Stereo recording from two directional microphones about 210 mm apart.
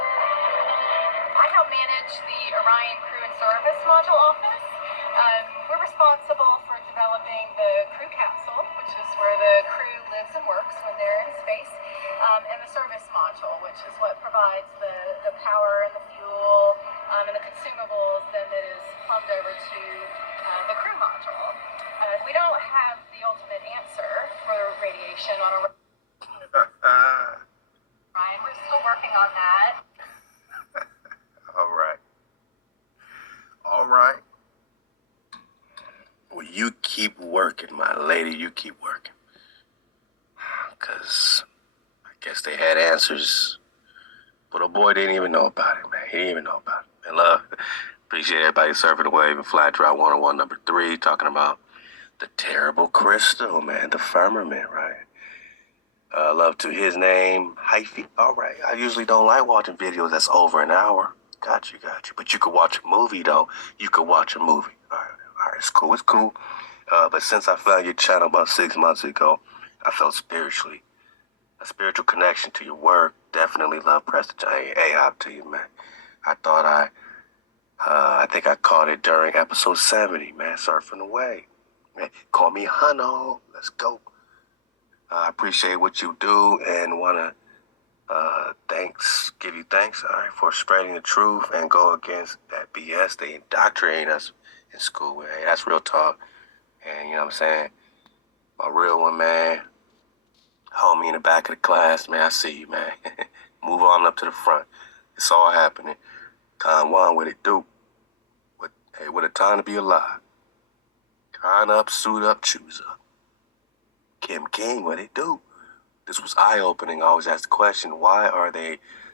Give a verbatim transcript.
I help manage the Orion Crew and Service Module Office. Um, we're responsible for developing the crew capsule, which is where the crew lives and works when they're in space, um, and the service module, which is what provides the, the power and the fuel um, and the consumables then that is plumbed over to uh, the crew module. Uh, we don't have the ultimate answer for radiation on a Ryan, we're still working on that. All right. All right. Well, you keep working, my lady. You keep working. Because I guess they had answers, but a boy didn't even know about it, man. He didn't even know about it. And love, appreciate everybody surfing the wave and Flat Dry one oh one number three, talking about the terrible crystal, man. The firmament, right? Uh, love to his name, Hyphy. All right. I usually don't like watching videos that's over an hour. Got you, got you. But you could watch a movie, though. You could watch a movie. All right, all right. It's cool. It's cool. Uh, but since I found your channel about six months ago, I felt spiritually, a spiritual connection to your work. Definitely love Preston. Hey, hey, out to you, man. I thought I, uh, I think I caught it during episode seventy, man. Surfing away. Man, call me Hunno. Let's go. I uh, appreciate what you do and want to uh, thanks, give you thanks, all right, for spreading the truth and go against that B S they indoctrinate us in school with. Hey, that's real talk. And you know what I'm saying? My real one, man, homie in the back of the class, man, I see you, man. Move on up to the front. It's all happening. Con Juan, what it do? What, hey, what a time to be alive. Con up, suit up, choose up. Kim King, what it do? This was eye-opening. I always ask the question, why are they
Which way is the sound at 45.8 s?
75° left (ahead or behind).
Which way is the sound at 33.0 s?
35° left (ahead or behind).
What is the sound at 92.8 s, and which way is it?
Speech, 35° left (ahead or behind).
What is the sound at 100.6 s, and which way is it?
A man's voice, 40° left (ahead or behind).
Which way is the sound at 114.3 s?
35° left (ahead or behind).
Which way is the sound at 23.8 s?
40° left (ahead or behind).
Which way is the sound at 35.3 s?
55° left (ahead or behind).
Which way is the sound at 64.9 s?
55° left (ahead or behind).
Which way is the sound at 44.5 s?
90° left.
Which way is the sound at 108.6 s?
35° left (ahead or behind).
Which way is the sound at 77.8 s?
35° left (ahead or behind).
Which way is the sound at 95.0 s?
75° left (ahead or behind).